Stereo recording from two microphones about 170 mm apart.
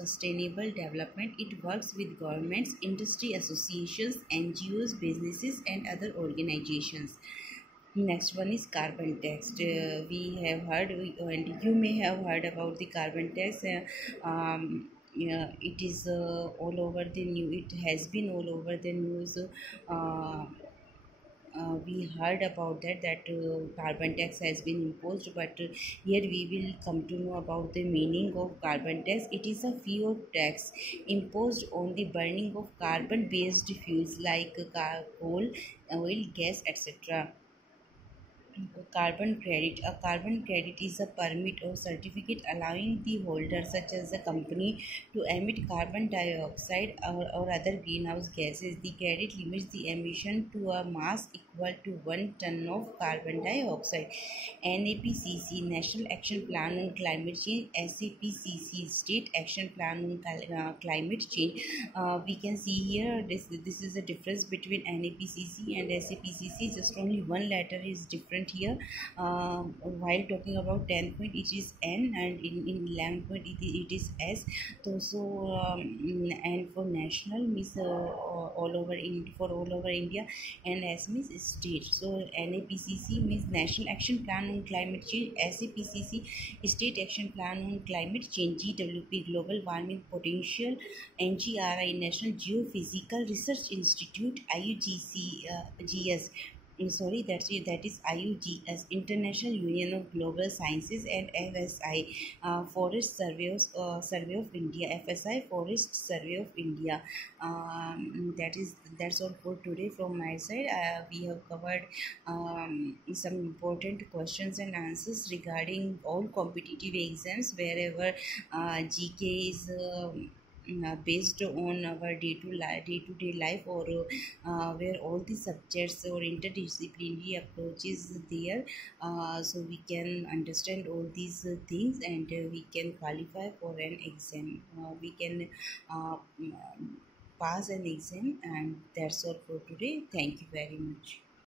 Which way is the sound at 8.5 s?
5° right (ahead or behind).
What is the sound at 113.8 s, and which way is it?
Speech, 5° right (ahead or behind).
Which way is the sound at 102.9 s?
5° right (ahead or behind).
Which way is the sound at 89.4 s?
5° right (ahead or behind).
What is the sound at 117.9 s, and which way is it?
Speech, centre (ahead or behind).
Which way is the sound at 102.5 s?
30° right (ahead or behind).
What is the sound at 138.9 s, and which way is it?
Speech, centre (ahead or behind).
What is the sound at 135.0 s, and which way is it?
Speech, centre (ahead or behind).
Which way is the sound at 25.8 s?
5° right (ahead or behind).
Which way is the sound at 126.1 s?
Centre (ahead or behind).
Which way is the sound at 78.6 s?
5° right (ahead or behind).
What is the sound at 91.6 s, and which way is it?
Speech, 10° right (ahead or behind).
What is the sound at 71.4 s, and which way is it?
Speech, 5° right (ahead or behind).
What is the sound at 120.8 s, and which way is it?
Speech, 5° right (ahead or behind).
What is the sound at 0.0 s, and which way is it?
Speech, 5° right (ahead or behind).